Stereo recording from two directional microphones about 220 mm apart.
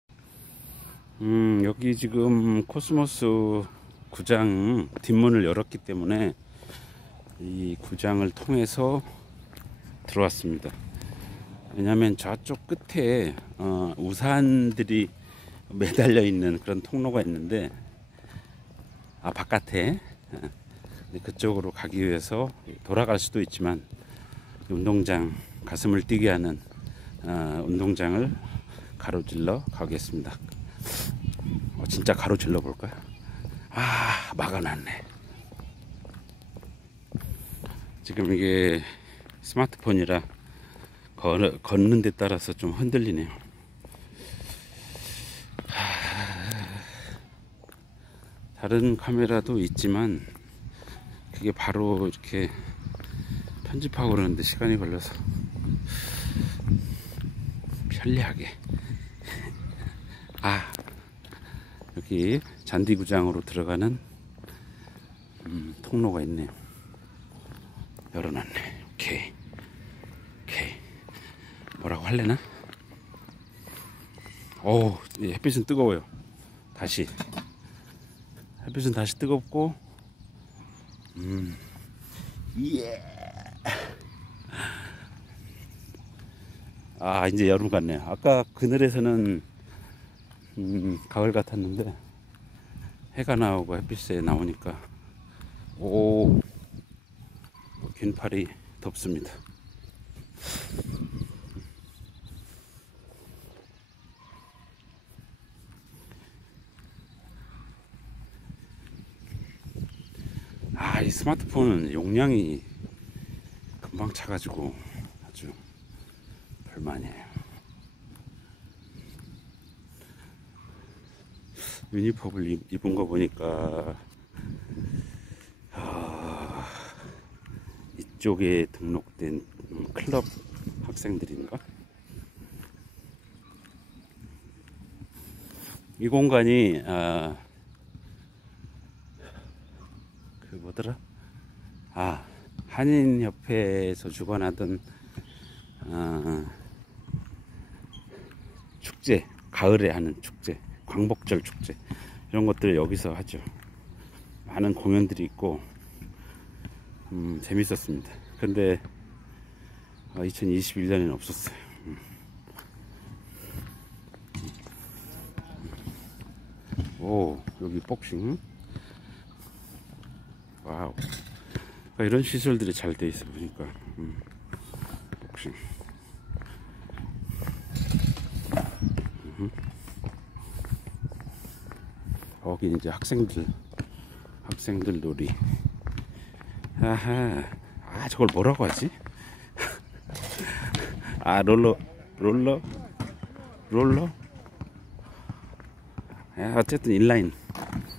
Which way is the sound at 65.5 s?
5° left (ahead or behind).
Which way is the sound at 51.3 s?
Centre (ahead or behind).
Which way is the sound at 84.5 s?
Centre (ahead or behind).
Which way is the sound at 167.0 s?
5° left (ahead or behind).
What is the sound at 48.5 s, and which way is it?
Speech, centre (ahead or behind).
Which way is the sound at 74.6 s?
Centre (ahead or behind).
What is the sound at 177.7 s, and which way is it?
Clip-clop, 50° right (ahead or behind).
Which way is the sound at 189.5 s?
10° left (ahead or behind).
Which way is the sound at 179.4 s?
5° left (ahead or behind).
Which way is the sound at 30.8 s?
Centre (ahead or behind).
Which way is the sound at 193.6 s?
5° left (ahead or behind).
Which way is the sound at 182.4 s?
15° left (ahead or behind).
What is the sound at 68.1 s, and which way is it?
Speech, 5° left (ahead or behind).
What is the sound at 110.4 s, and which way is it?
Speech, centre (ahead or behind).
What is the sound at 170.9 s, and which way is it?
Keys jangling, 55° right (ahead or behind).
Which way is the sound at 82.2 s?
Centre (ahead or behind).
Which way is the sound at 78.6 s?
5° right (ahead or behind).